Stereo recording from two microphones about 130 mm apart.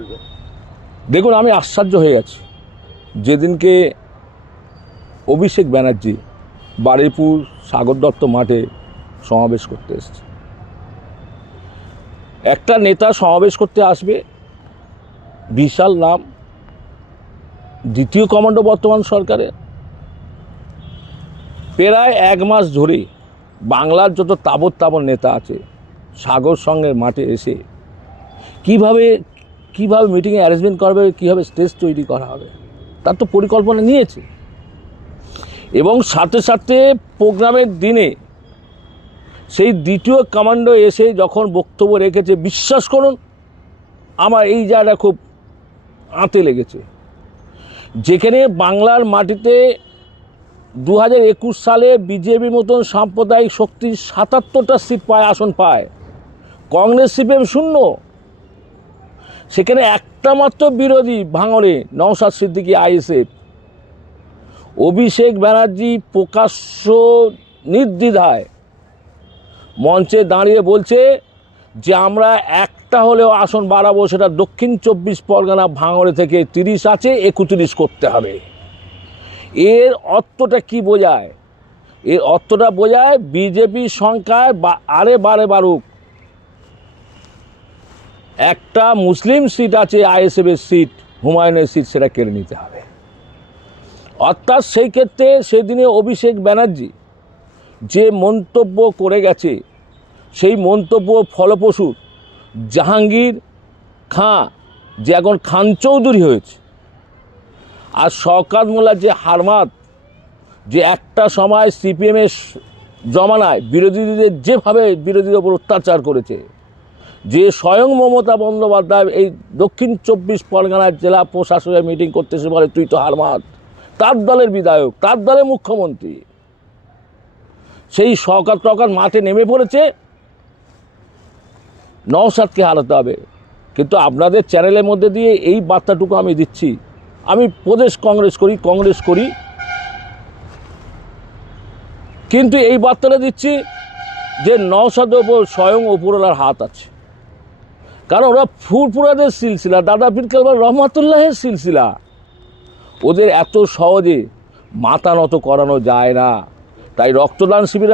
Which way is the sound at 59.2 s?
50° right (ahead or behind).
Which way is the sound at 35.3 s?
55° right (ahead or behind).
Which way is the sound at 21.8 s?
60° right (ahead or behind).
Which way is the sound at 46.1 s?
55° right (ahead or behind).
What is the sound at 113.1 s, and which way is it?
A man's voice, 45° right (ahead or behind).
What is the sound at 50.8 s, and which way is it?
A man's voice, 40° right (ahead or behind).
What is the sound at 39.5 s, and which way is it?
A man's voice, 55° right (ahead or behind).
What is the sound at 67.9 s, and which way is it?
A man's voice, 50° right (ahead or behind).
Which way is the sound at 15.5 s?
45° right (ahead or behind).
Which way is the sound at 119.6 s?
40° right (ahead or behind).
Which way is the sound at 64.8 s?
45° right (ahead or behind).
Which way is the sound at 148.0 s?
45° right (ahead or behind).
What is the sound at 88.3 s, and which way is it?
A man's voice, 55° right (ahead or behind).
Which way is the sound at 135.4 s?
50° right (ahead or behind).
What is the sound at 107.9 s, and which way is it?
A man's voice, 50° right (ahead or behind).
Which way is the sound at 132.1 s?
45° right (ahead or behind).